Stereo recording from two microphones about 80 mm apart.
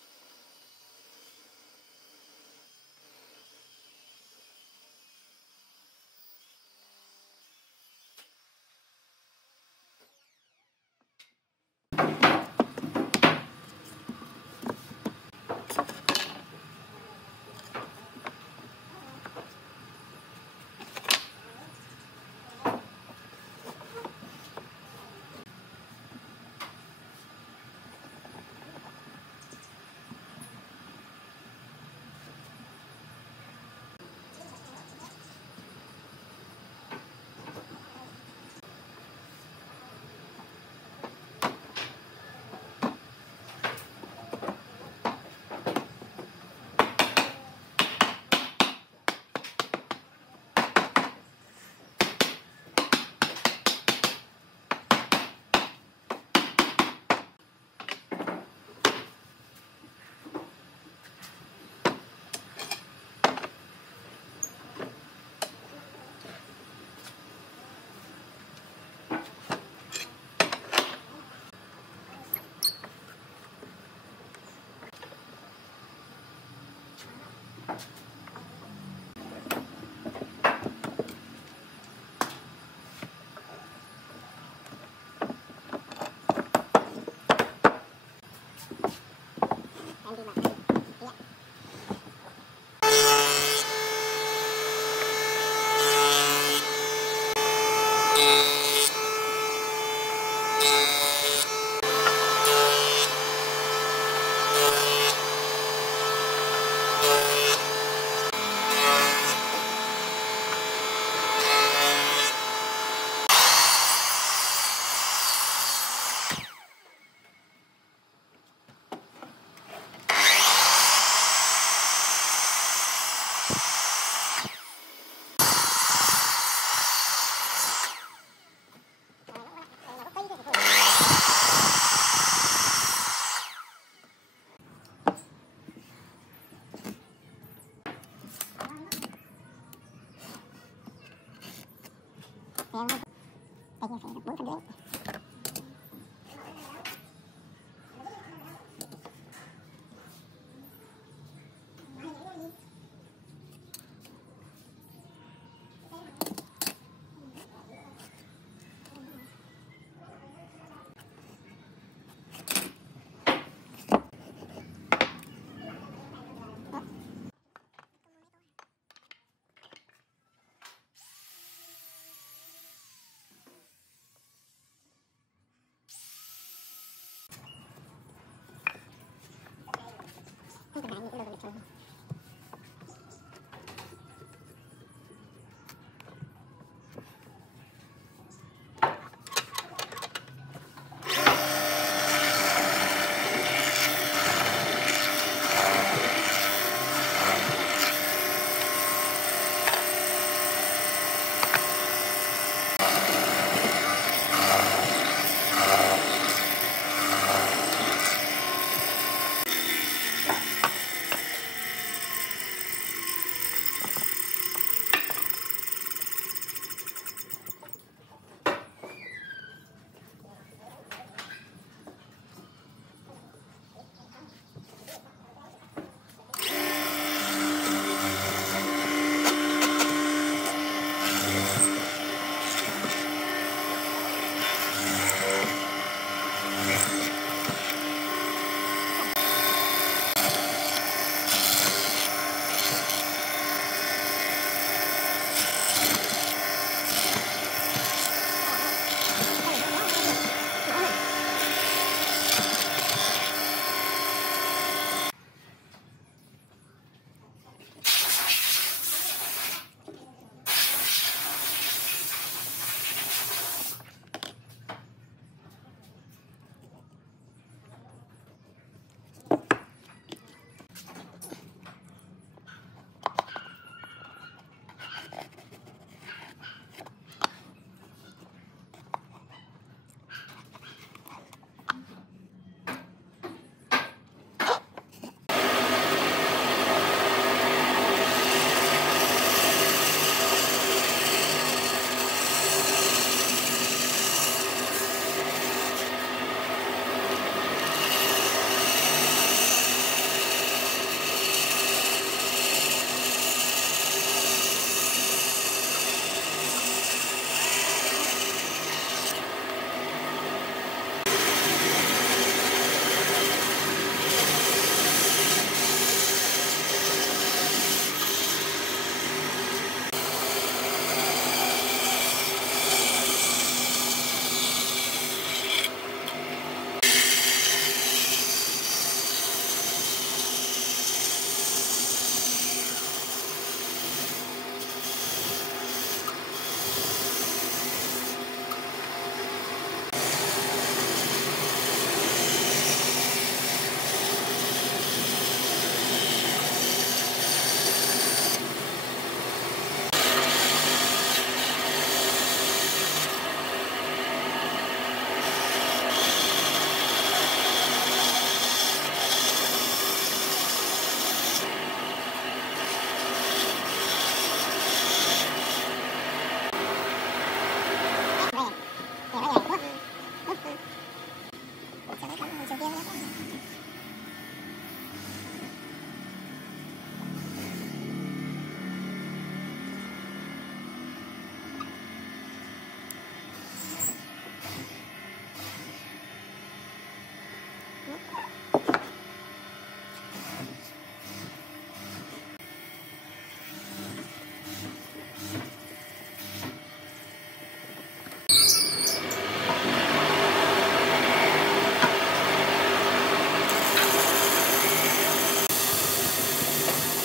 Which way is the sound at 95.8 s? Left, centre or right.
Centre.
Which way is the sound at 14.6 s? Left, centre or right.
Centre.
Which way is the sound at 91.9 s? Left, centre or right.
Centre.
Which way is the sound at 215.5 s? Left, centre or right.
Centre.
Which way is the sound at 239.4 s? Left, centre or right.
Centre.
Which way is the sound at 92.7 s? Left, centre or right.
Centre.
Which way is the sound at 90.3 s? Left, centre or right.
Centre.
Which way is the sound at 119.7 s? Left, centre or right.
Centre.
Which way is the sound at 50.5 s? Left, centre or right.
Centre.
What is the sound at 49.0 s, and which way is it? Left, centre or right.
Tap, centre.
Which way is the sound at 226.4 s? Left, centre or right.
Centre.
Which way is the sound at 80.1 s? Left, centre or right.
Centre.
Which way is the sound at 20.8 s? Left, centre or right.
Centre.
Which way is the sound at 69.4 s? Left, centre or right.
Centre.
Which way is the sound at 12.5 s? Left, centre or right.
Centre.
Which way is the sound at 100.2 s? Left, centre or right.
Centre.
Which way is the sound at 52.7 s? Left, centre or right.
Centre.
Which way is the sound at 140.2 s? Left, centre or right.
Centre.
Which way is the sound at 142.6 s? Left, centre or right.
Centre.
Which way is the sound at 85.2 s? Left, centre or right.
Centre.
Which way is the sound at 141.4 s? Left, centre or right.
Centre.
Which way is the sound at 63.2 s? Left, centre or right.
Centre.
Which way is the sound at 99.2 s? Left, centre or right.
Centre.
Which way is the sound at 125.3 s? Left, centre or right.
Centre.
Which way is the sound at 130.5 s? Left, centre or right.
Centre.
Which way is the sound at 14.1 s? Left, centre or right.
Centre.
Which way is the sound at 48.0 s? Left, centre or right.
Centre.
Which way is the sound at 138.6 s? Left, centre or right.
Centre.